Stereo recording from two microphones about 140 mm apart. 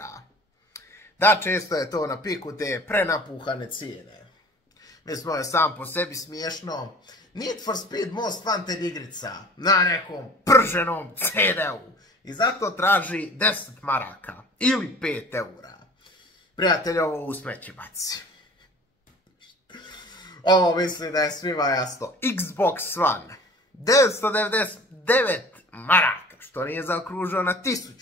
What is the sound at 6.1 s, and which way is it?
Speech, 25° left (ahead or behind).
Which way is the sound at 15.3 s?
20° left (ahead or behind).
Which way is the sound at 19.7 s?
35° left (ahead or behind).